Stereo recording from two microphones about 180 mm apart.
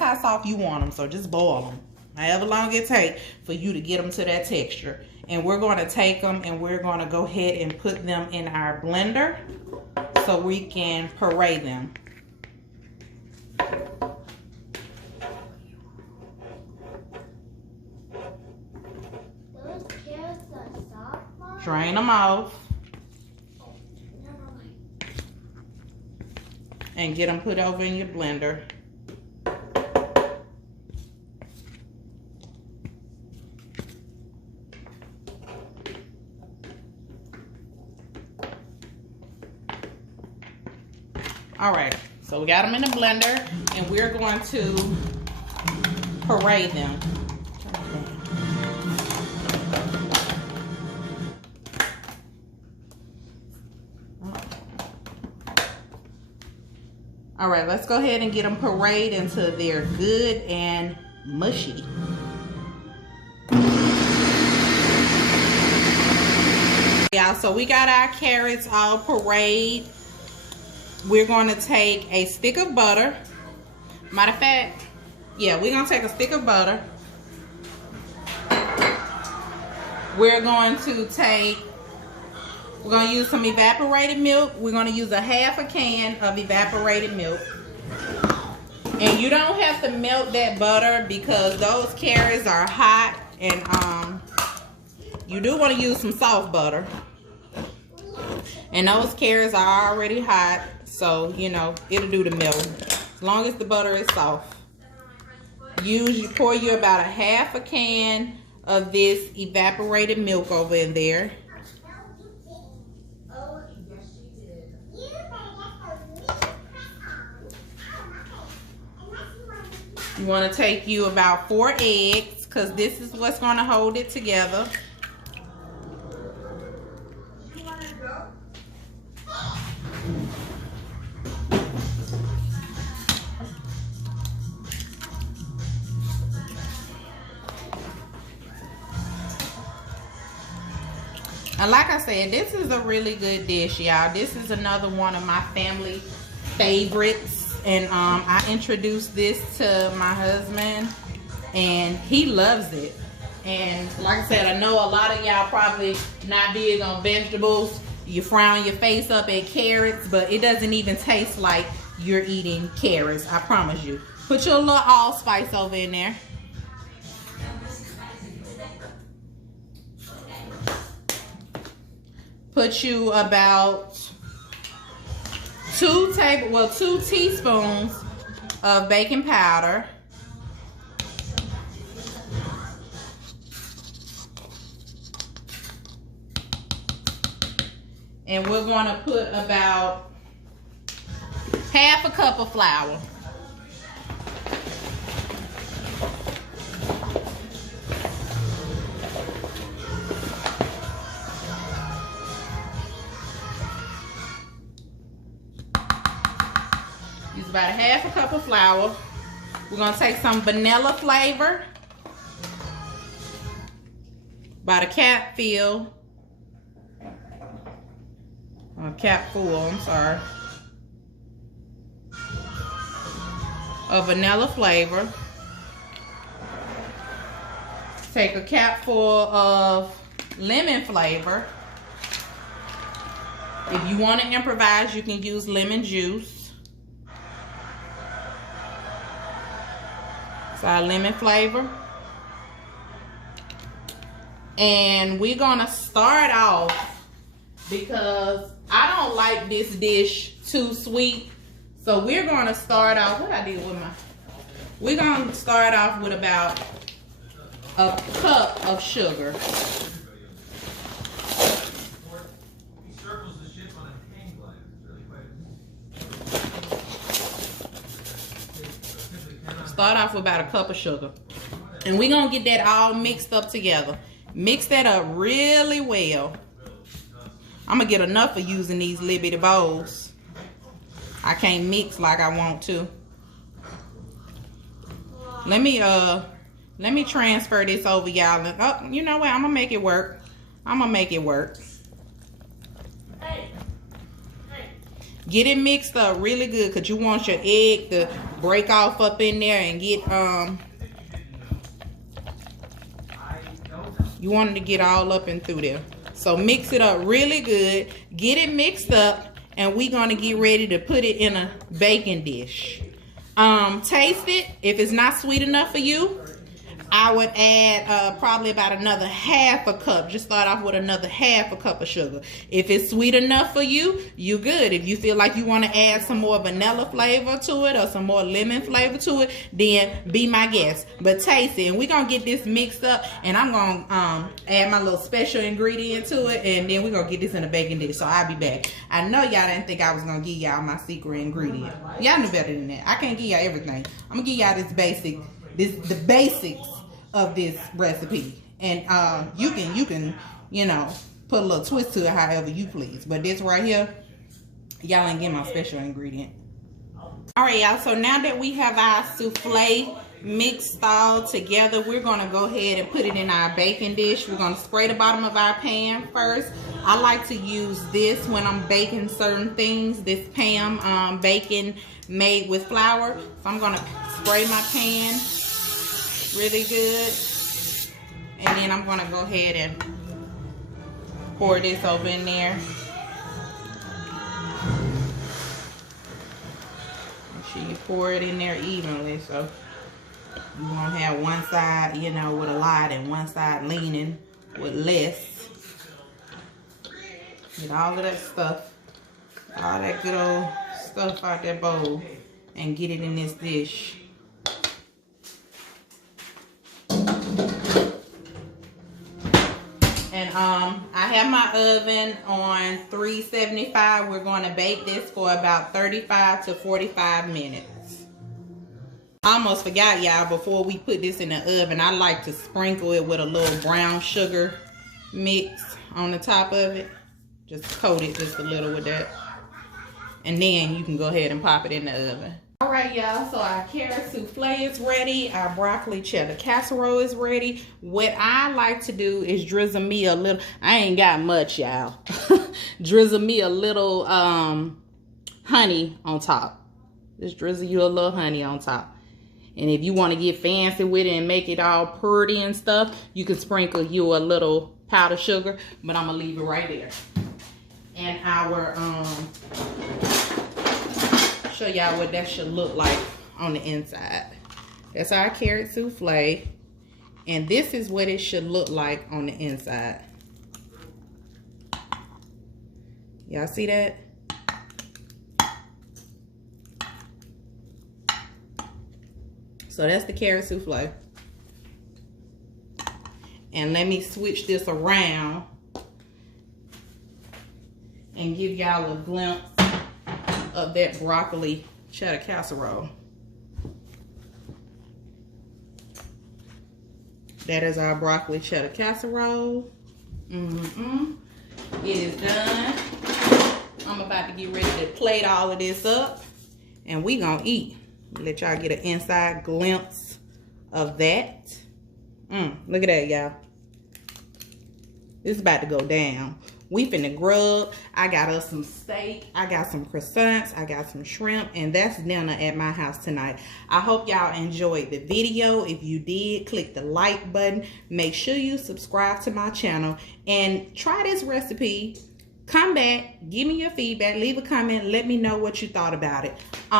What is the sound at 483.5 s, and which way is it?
Speech, 55° right (ahead or behind).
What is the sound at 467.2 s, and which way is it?
Speech, 50° right (ahead or behind).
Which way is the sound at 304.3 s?
40° right (ahead or behind).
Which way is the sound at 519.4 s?
45° right (ahead or behind).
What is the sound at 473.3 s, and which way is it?
Speech, 45° right (ahead or behind).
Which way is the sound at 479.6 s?
40° right (ahead or behind).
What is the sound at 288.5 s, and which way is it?
A woman's voice, 45° right (ahead or behind).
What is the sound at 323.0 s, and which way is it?
A woman's voice, 45° right (ahead or behind).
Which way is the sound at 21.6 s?
30° right (ahead or behind).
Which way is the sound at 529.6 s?
50° right (ahead or behind).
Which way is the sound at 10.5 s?
30° right (ahead or behind).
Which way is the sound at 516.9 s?
45° right (ahead or behind).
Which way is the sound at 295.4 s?
45° right (ahead or behind).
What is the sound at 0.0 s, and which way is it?
Speech, 35° right (ahead or behind).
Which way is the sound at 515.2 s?
40° right (ahead or behind).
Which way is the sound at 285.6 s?
45° right (ahead or behind).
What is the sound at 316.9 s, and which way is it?
A woman's voice, 45° right (ahead or behind).